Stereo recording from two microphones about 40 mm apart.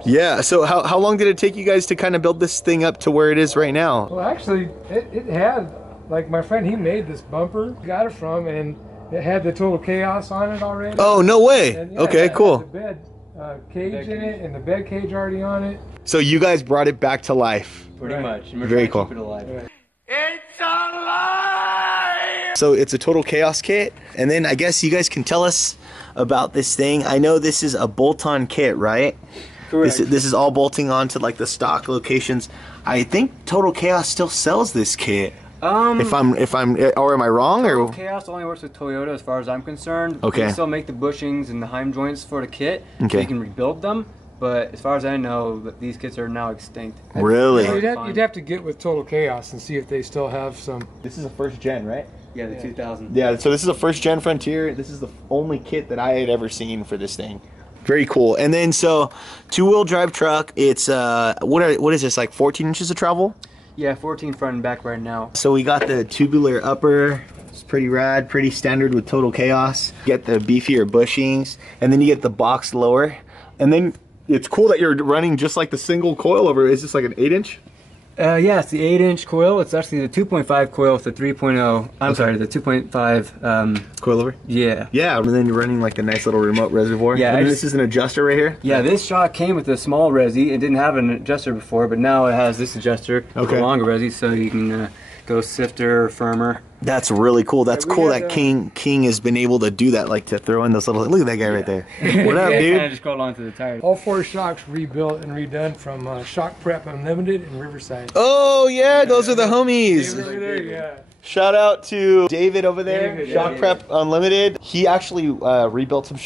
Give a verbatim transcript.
Yeah, so how, how long did it take you guys to kind of build this thing up to where it is right now? Well, actually, it, it had, like my friend, he made this bumper, got it from, and it had the Total Chaos on it already. Oh, no way. And, yeah, okay, cool. The bed uh, cage bed in cage. it and the bed cage already on it. So you guys brought it back to life. Pretty right. much. And we're Very cool. To keep it alive. Right. It's alive! So it's a Total Chaos kit, and then I guess you guys can tell us about this thing. I know this is a bolt-on kit, right? Correct. This, this is all bolting onto like the stock locations. I think Total Chaos still sells this kit. Um, if I'm, if I'm, or am I wrong? Total or Chaos only works with Toyota, as far as I'm concerned. Okay. They still make the bushings and the Heim joints for the kit. Okay. So you can rebuild them, but as far as I know, these kits are now extinct. Really? Yeah, you'd, have, you'd have to get with Total Chaos and see if they still have some. This is a first gen, right? Yeah, the yeah. two thousand. Yeah. So this is a first gen Frontier. This is the only kit that I had ever seen for this thing. Very cool. And then so two-wheel drive truck. It's uh, what are, what is this, like fourteen inches of travel? Yeah, fourteen front and back right now. So we got the tubular upper. It's pretty rad, pretty standard with Total Chaos. You get the beefier bushings, and then you get the box lower. And then it's cool that you're running just like the single coil over. Is this like an eight inch? Uh, yeah, it's the eight inch coil. It's actually the two point five coil with the three point oh. I'm okay. sorry, the two point five um, coilover. Yeah. Yeah, and then you're running like the nice little remote reservoir. Yeah. And this is an adjuster right here. Yeah, this shot came with a small resi. It didn't have an adjuster before, but now it has this adjuster okay. with a longer resi, so you can uh, go sifter or firmer. That's really cool. That's yeah, cool that King King has been able to do that, like to throw in those little. Look at that guy yeah. right there. What up, yeah, dude? Kind of just crawled onto the tire. All four shocks rebuilt and redone from uh, Shock Prep Unlimited in Riverside. Oh yeah, those yeah. are the homies. Over there, yeah. Shout out to David over there, David, Shock yeah, Prep yeah. Unlimited. He actually uh, rebuilt some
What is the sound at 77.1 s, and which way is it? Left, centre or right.
Speech, centre.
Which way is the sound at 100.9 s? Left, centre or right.
Centre.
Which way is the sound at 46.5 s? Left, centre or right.
Centre.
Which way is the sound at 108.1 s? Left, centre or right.
Centre.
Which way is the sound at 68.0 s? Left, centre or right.
Centre.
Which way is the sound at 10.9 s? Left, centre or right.
Centre.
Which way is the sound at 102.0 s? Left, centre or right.
Right.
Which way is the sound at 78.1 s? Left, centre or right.
Right.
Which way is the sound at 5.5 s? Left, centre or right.
Centre.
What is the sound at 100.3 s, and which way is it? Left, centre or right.
Speech, left.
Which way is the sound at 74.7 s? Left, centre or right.
Centre.